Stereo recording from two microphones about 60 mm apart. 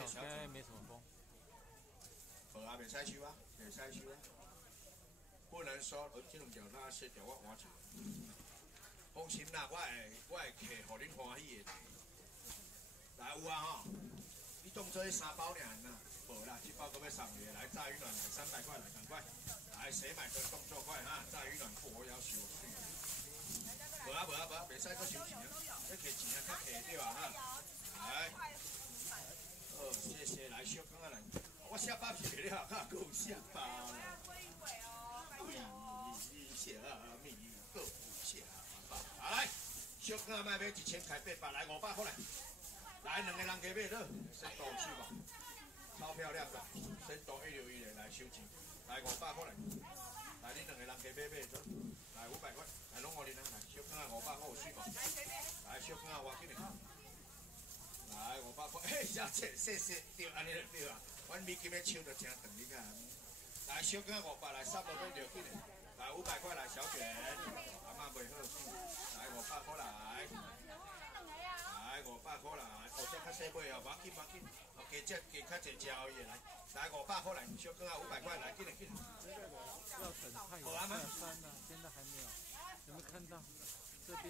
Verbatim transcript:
应该没什么风。好啊，别采收啊，别采收啊，不能说我这种条那些条我换一。放心啦，我会我会客，互恁欢喜的。来有啊吼，你当做三包尔呐，无啦，一包搁要送你来炸鱼卵来三百块来，赶快来谁买个动作快哈，炸鱼卵我要收。无啊无啊无啊，袂使搁收钱啊，要客钱啊，较客着啊哈。来，哦，谢谢，来小刚啊来，我下巴皮了，哈，够下巴了。米下米够下巴，来，小刚买买一千开八百，来五百块来。 来，两个人加买了，先倒去吧，超漂亮的，先倒一流一的来收钱，来五百块来，来恁两个人加买买了，来五百块，来拢我恁人来，小刚五百块有水吧？来小刚我给你，来五百块，嘿，小姐，谢谢，对，安尼就对啊，阮美金的手就真长，你看，来小刚五百来，三百块就给你，来五百块来，小卷，阿妈袂好，来五百块来。 来五百块来，哦，这较细买哦，要紧要紧，哦，加只加较济只而已来，来五百块来，小刚啊五百块来，紧来紧。要等太阳下山了，现在还没有，有没有看到？这边。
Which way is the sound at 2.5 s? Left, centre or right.
Centre.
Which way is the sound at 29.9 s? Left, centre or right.
Centre.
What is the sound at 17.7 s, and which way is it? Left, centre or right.
Speech, centre.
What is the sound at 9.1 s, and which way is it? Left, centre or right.
Speech, centre.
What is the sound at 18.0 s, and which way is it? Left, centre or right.
Speech, centre.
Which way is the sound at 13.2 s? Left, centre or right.
Centre.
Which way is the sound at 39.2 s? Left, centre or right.
Centre.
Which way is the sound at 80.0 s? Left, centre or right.
Centre.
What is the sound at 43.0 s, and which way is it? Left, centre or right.
A man's voice, centre.